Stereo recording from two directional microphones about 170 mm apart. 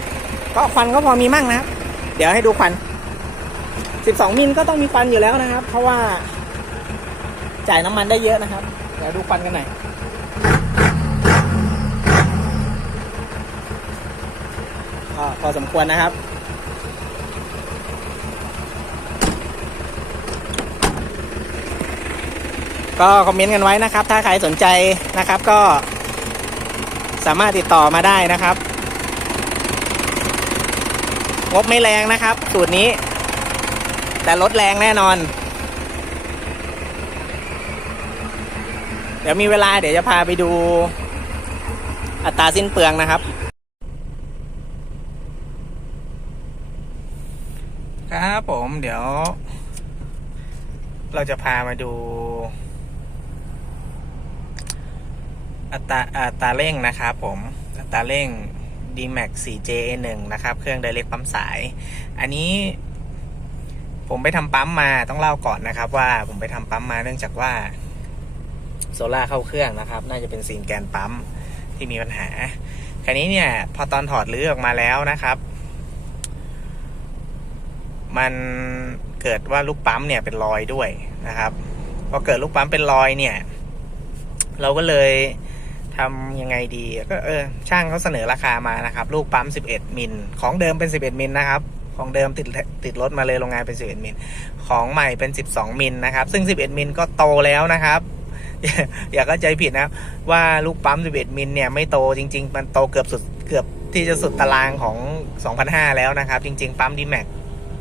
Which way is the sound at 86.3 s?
5° left (ahead or behind).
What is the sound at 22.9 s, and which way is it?
Speech, centre (ahead or behind).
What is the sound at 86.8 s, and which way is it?
A man's voice, 5° left (ahead or behind).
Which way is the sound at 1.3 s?
5° right (ahead or behind).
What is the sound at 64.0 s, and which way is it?
Speech, 5° left (ahead or behind).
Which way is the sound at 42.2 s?
Centre (ahead or behind).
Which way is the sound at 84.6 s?
10° left (ahead or behind).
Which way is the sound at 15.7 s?
35° right (ahead or behind).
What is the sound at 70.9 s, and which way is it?
Speech, centre (ahead or behind).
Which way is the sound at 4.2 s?
25° right (ahead or behind).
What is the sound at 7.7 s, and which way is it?
Speech, 25° right (ahead or behind).